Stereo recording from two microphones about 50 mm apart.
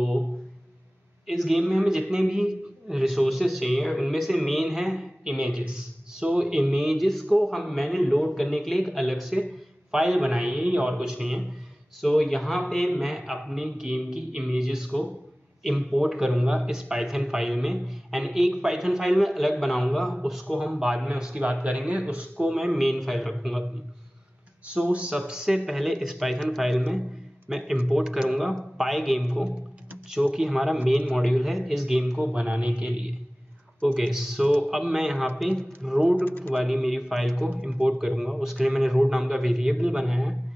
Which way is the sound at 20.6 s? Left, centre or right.
Centre.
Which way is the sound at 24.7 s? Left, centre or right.
Centre.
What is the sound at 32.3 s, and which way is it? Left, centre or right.
A man's voice, right.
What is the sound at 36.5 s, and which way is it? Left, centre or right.
A man's voice, centre.